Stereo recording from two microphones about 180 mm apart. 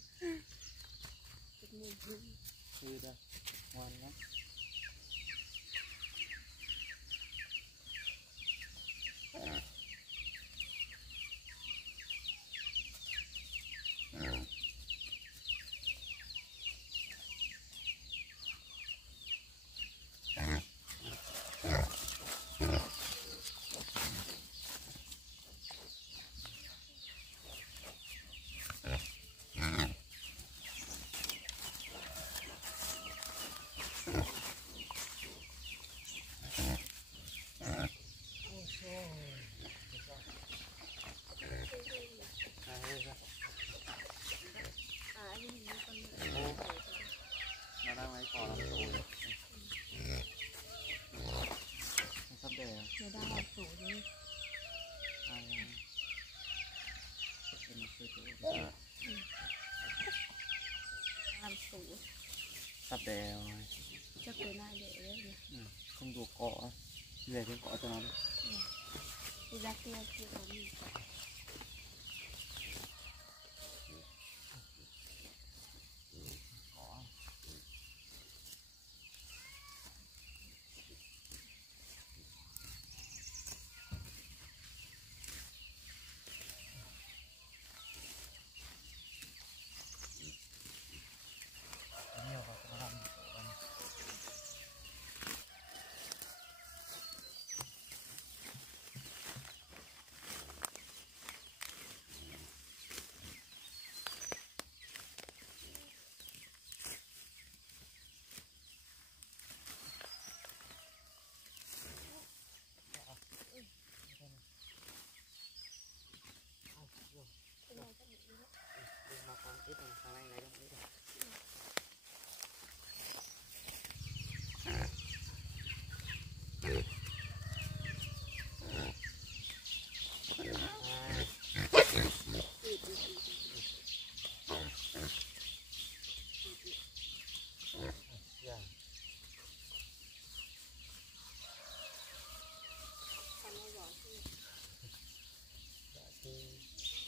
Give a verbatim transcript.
Thì đây, ngoan lắm. Nó đang lấy cỏ làm tủ. Nó sắp đẻ. Nó đang làm tủ đi. À, làm tủ. Làm tủ. Sắp đẻ rồi. Chắc tối nay để đấy. Ừ, không đủ cỏ. Về cái cỏ cho nó đi. Ừ. Đi ra kia kia có gì. Ít rồi, sáng nay lấy đâu ít rồi.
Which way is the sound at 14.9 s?
65° left (ahead or behind).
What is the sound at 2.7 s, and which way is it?
Speech, 30° right (ahead or behind).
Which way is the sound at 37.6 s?
10° right (ahead or behind).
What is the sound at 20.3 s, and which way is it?
Pig, 10° left (ahead or behind).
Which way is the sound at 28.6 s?
5° right (ahead or behind).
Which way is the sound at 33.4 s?
10° left (ahead or behind).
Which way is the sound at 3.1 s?
40° right (ahead or behind).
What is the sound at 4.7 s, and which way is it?
Bird, 70° left (ahead or behind).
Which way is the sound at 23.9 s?
5° left (ahead or behind).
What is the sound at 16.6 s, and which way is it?
Bird, 65° left (ahead or behind).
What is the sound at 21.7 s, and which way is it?
Wild animals, 15° left (ahead or behind).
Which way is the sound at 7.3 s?
70° left (ahead or behind).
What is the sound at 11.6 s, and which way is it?
Chicken, 70° left (ahead or behind).